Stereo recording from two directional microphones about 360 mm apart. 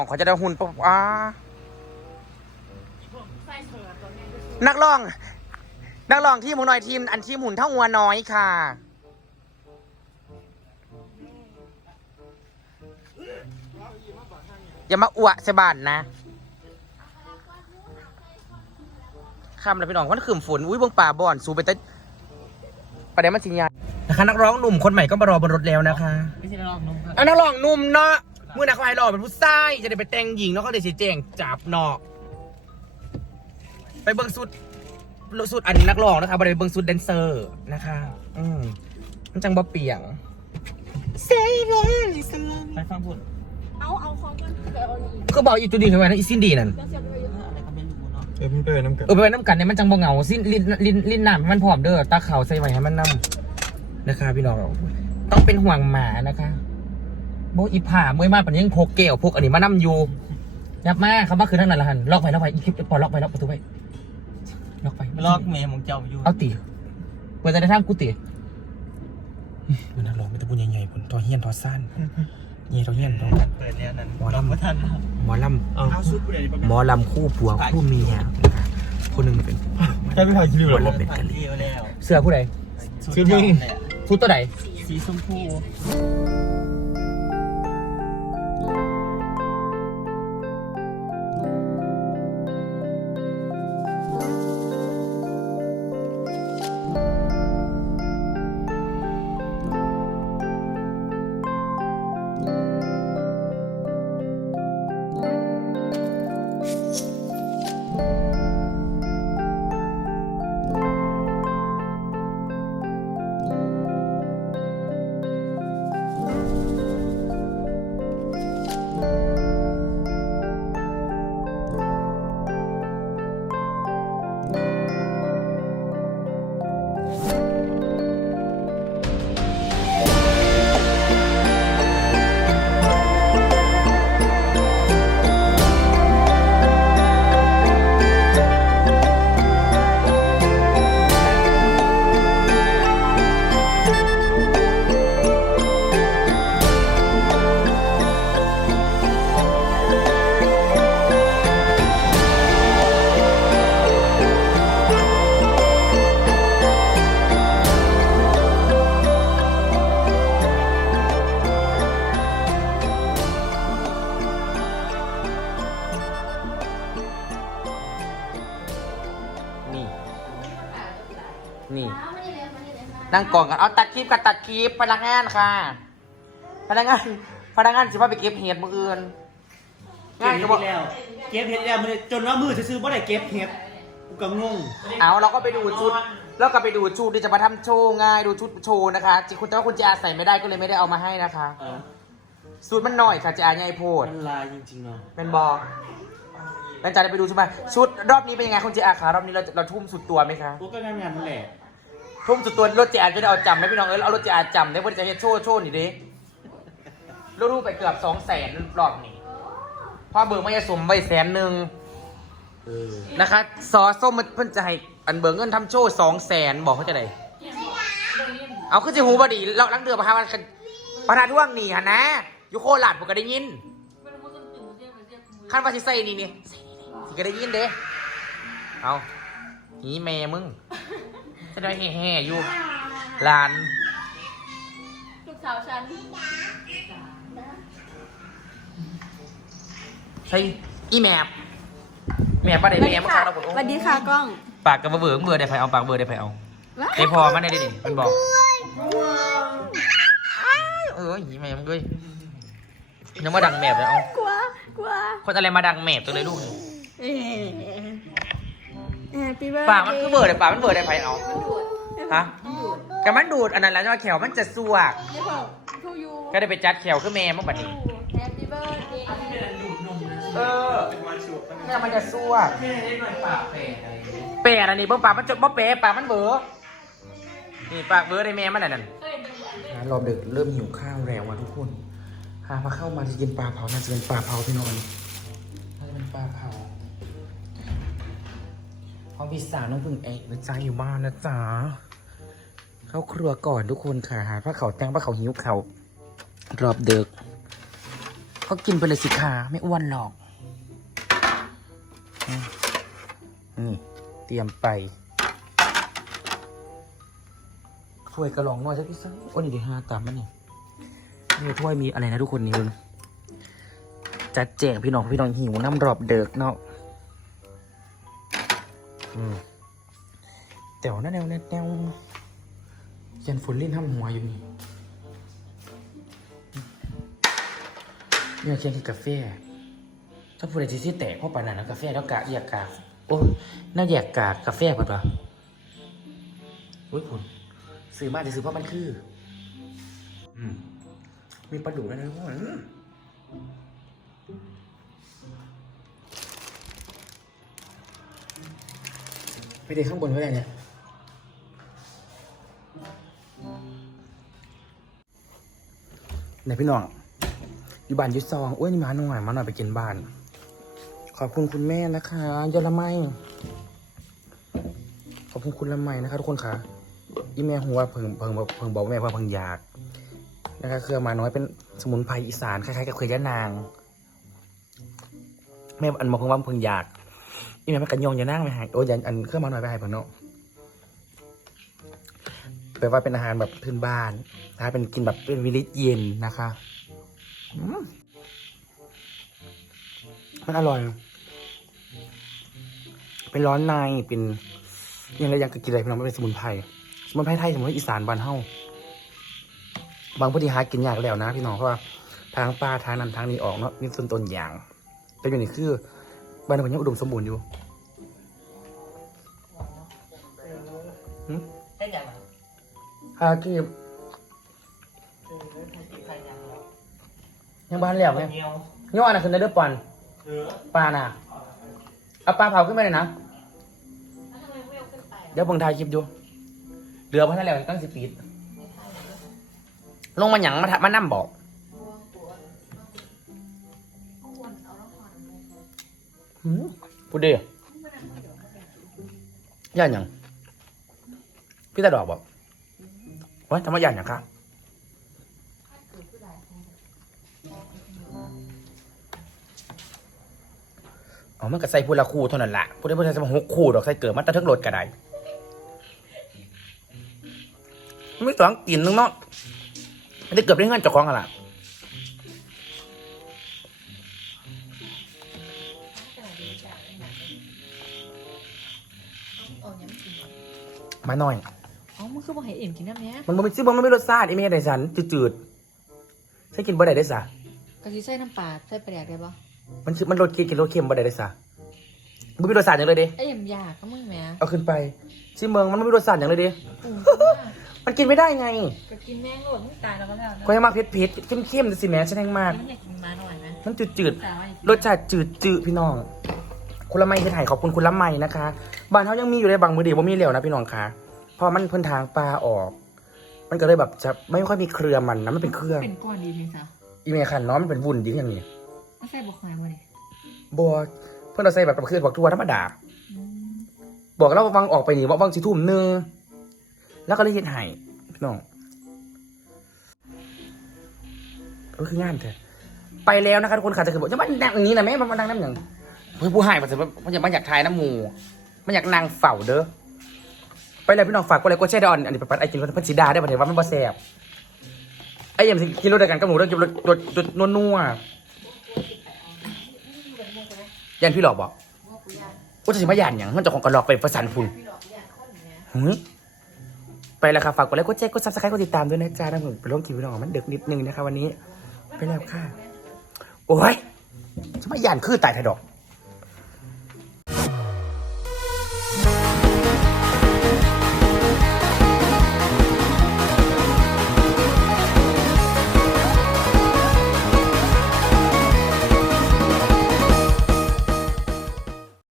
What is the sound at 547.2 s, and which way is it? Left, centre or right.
Speech, centre.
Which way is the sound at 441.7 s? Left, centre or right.
Centre.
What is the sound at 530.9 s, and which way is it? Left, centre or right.
Speech, centre.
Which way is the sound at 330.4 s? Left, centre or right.
Centre.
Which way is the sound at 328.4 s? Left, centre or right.
Centre.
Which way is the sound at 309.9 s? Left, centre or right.
Centre.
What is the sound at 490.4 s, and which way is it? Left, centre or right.
Speech, centre.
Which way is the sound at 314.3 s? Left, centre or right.
Centre.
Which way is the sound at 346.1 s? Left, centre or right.
Centre.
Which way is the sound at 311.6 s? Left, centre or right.
Centre.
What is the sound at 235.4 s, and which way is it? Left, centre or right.
A woman's voice, centre.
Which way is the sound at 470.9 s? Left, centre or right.
Centre.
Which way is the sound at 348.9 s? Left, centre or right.
Centre.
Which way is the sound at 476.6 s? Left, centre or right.
Centre.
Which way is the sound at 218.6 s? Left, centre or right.
Centre.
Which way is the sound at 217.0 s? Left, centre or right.
Centre.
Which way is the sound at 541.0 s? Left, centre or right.
Centre.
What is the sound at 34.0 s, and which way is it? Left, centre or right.
A man's voice, centre.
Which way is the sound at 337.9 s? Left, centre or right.
Centre.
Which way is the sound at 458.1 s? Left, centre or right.
Centre.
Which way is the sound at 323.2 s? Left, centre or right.
Centre.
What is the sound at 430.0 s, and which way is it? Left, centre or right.
Speech, centre.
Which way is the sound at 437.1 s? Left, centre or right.
Centre.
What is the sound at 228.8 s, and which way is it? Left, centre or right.
Speech, centre.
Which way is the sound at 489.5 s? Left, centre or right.
Left.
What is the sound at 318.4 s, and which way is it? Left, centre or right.
Music, centre.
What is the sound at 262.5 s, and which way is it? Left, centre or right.
A woman's voice, centre.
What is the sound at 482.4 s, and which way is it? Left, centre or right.
Speech, centre.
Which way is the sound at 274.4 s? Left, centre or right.
Centre.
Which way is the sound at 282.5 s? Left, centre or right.
Centre.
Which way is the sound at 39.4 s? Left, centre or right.
Centre.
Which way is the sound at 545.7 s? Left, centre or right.
Centre.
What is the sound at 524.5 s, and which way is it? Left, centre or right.
Speech, centre.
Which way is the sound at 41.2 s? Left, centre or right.
Centre.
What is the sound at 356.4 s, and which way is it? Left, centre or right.
Speech, centre.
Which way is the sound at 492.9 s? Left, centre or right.
Left.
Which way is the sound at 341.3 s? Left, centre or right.
Centre.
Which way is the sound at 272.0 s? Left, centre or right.
Centre.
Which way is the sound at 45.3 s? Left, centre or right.
Centre.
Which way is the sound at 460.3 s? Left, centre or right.
Centre.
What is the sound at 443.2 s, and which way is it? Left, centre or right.
Speech, centre.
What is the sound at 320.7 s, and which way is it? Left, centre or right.
Speech, centre.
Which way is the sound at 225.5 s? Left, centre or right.
Centre.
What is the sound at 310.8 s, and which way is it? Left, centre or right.
Music, centre.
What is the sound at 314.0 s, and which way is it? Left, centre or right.
Music, right.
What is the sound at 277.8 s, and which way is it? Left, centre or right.
Speech, centre.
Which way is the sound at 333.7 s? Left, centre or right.
Centre.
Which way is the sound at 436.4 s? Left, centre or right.
Centre.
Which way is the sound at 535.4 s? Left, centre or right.
Centre.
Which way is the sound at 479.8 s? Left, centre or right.
Centre.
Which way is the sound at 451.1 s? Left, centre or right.
Centre.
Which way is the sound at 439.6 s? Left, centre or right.
Centre.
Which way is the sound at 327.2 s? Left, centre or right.
Centre.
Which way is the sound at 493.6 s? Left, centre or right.
Centre.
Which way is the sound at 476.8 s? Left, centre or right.
Centre.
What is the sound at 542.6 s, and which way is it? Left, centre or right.
Speech, centre.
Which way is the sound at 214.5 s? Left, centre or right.
Centre.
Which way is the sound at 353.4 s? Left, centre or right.
Centre.